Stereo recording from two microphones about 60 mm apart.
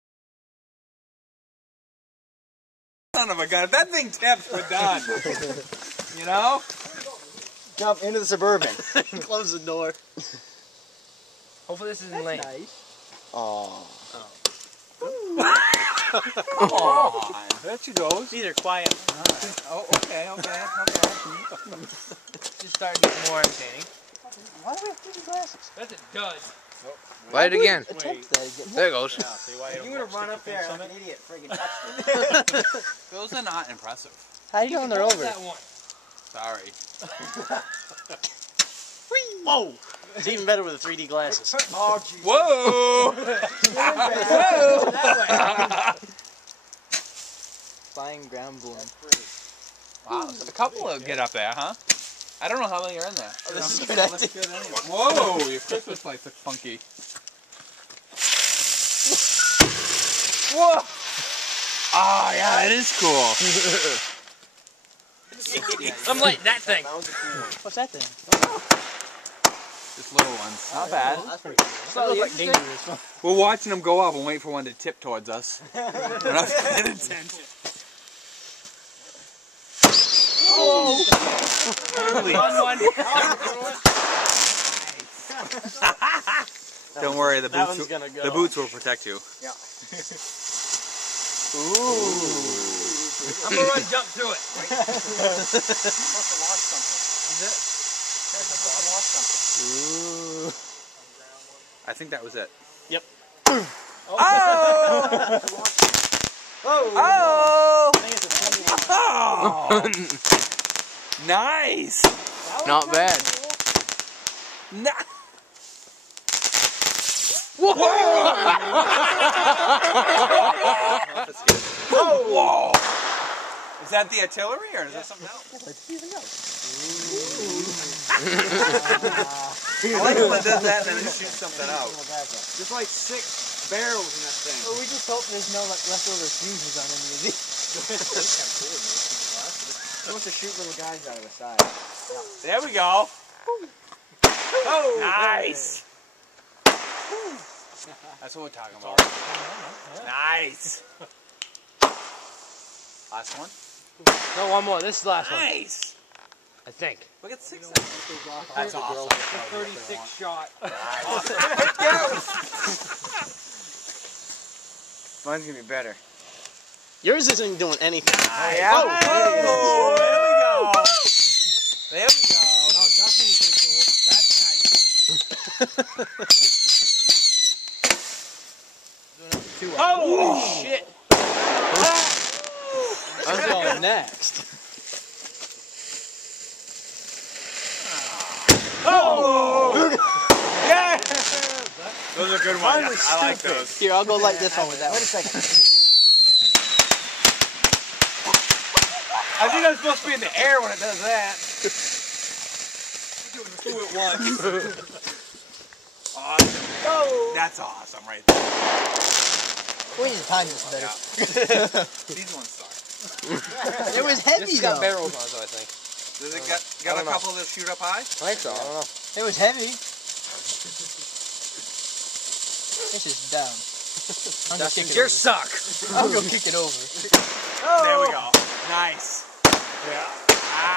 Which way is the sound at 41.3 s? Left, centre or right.
Left.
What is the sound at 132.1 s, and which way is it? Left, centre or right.
Speech, centre.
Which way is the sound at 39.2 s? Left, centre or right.
Left.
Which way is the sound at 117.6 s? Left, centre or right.
Right.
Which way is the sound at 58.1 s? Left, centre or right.
Centre.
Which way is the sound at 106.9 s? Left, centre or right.
Right.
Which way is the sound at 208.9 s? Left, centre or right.
Centre.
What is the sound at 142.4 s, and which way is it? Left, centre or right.
Speech, right.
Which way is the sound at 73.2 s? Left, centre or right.
Right.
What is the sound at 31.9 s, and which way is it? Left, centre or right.
Speech, left.